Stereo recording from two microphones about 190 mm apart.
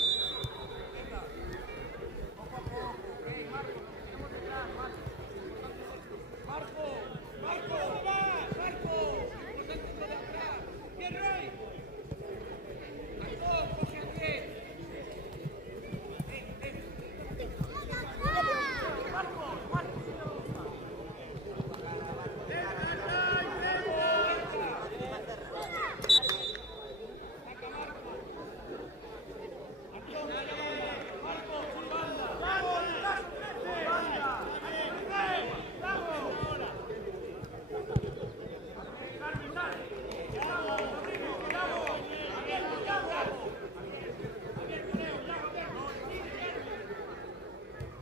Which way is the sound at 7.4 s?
35° right (ahead or behind).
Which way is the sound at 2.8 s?
15° right (ahead or behind).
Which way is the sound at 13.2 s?
55° right (ahead or behind).